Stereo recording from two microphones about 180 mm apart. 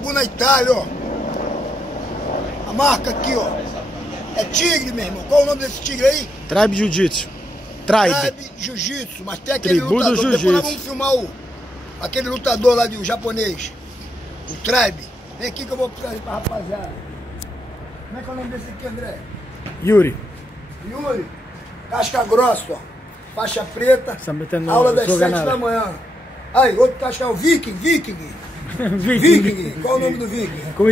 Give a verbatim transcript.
Na Itália, ó. A marca aqui, ó. É tigre, meu irmão. Qual o nome desse tigre aí? Tribe Jiu-Jitsu. Tribe. Tribe Jiu-Jitsu. Mas tem aquele Tribudo lutador. Depois nós vamos filmar o, aquele lutador lá, o japonês. O Tribe. Vem aqui que eu vou trazer pra rapaziada. Como é que é o nome desse aqui, André? Yuri. Yuri. Casca grossa, ó. Faixa preta. Aula das sete da manhã. Aí, outro cascal. Viking, Viking. Viking. Viking. Qual é o nome do Viking?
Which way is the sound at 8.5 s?
40° left (ahead or behind).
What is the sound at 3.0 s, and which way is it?
A man's voice, 40° left (ahead or behind).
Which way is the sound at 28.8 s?
10° left (ahead or behind).